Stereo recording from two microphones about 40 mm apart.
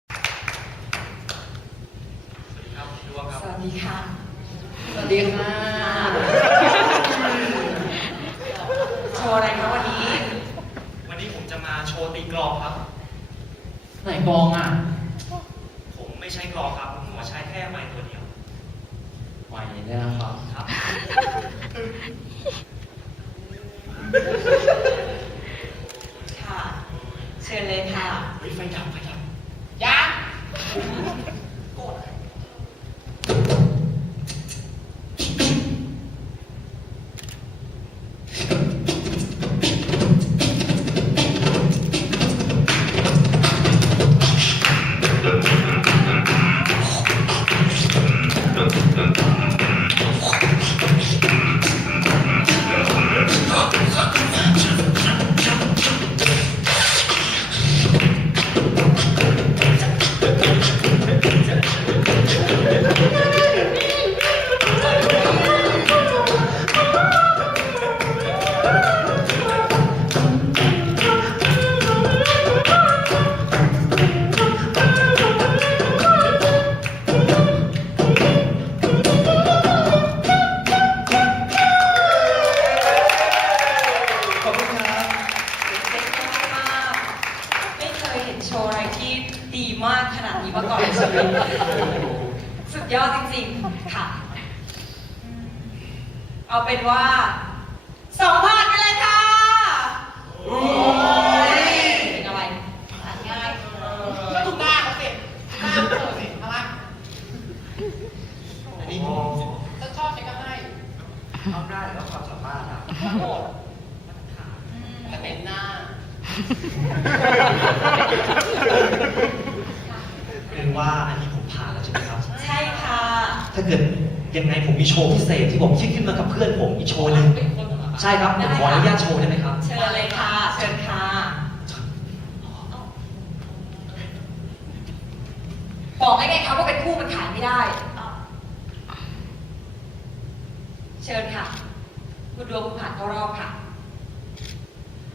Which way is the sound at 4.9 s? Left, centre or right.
Right.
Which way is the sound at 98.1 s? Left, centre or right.
Centre.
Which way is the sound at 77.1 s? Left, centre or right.
Centre.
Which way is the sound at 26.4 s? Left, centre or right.
Centre.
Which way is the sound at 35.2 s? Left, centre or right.
Centre.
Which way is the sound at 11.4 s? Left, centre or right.
Centre.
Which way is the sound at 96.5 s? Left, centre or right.
Centre.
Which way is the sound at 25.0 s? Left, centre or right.
Centre.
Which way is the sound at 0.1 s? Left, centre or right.
Centre.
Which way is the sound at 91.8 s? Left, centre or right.
Centre.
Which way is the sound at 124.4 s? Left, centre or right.
Centre.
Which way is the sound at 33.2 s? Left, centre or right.
Centre.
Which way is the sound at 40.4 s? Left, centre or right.
Right.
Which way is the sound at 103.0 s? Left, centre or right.
Centre.